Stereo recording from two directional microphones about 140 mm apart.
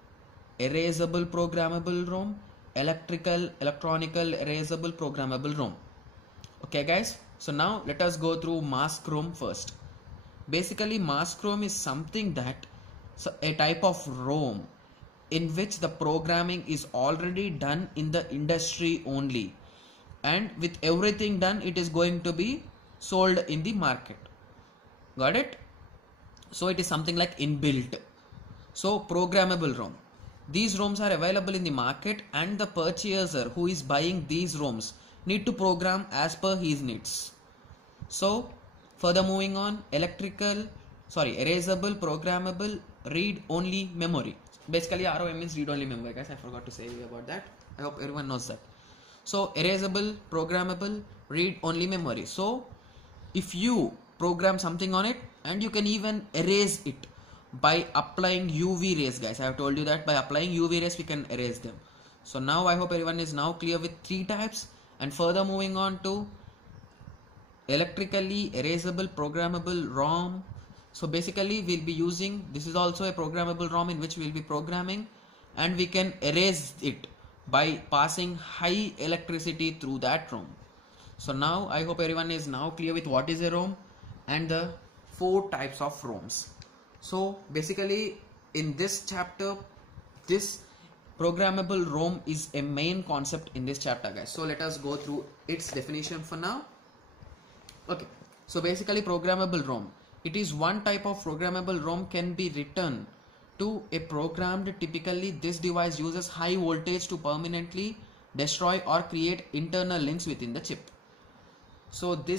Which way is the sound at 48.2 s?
50° left (ahead or behind).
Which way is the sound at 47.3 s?
25° left (ahead or behind).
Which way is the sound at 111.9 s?
40° left (ahead or behind).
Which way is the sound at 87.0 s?
25° left (ahead or behind).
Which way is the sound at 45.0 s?
50° left (ahead or behind).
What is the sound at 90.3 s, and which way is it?
Speech, 30° left (ahead or behind).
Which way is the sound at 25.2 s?
45° left (ahead or behind).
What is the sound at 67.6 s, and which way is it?
Speech, 45° left (ahead or behind).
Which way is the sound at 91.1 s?
50° left (ahead or behind).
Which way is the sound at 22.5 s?
50° left (ahead or behind).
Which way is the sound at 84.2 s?
60° left (ahead or behind).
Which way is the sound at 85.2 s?
20° left (ahead or behind).